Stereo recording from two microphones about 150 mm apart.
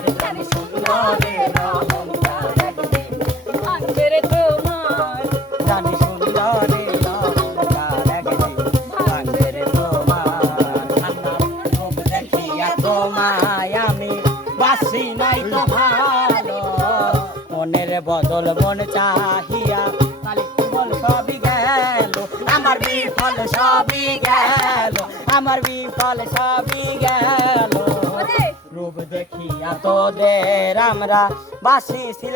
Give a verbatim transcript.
জানি সুন্দরে রহংকার একদিন ভাঙবে রে তোমার জানি সুন্দরে রহংকার একদিন ভাঙবে রে তোমার আল্লাহর রূপ দেখিয়া তোমায় আমি বাসি নাই তো ভালো মনের বদল মন চাহিয়া তালি বিফল সবই গেল আমার বিফল সবই গেল আমার বিফল সবই গেল রূপ দেখিয়া তোদের আমরা বাসি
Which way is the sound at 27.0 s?
35° left (ahead or behind).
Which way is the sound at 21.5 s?
25° left (ahead or behind).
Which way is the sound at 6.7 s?
35° right (ahead or behind).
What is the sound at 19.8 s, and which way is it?
Music, 35° right (ahead or behind).